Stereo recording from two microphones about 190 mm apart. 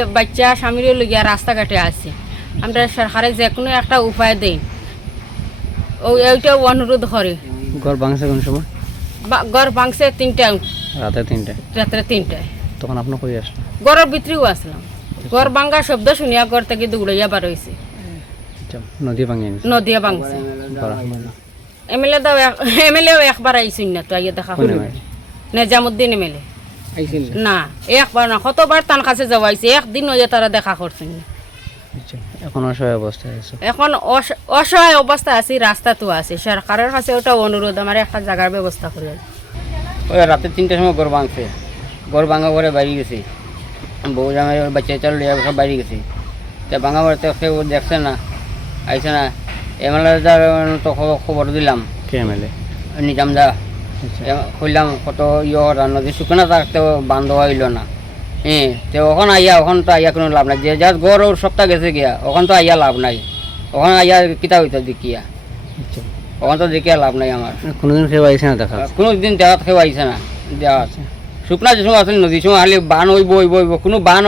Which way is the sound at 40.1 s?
Centre (ahead or behind).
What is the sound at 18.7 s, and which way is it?
Speech, 5° right (ahead or behind).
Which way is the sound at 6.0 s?
5° right (ahead or behind).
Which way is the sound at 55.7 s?
5° right (ahead or behind).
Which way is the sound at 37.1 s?
10° right (ahead or behind).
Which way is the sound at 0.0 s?
5° right (ahead or behind).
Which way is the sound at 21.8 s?
10° right (ahead or behind).